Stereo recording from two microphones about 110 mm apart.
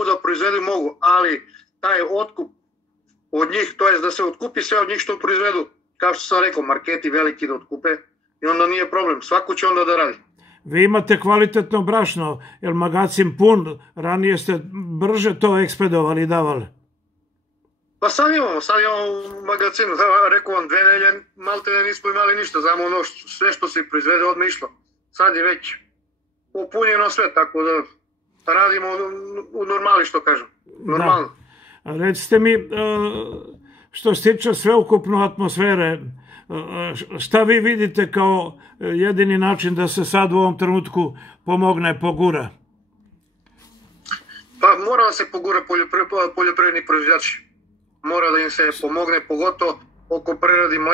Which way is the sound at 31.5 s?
20° right (ahead or behind).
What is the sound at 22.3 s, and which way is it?
A woman's voice, 10° left (ahead or behind).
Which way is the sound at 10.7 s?
20° right (ahead or behind).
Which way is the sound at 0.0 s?
5° left (ahead or behind).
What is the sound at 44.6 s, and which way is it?
Speech, 10° left (ahead or behind).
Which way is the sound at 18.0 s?
10° left (ahead or behind).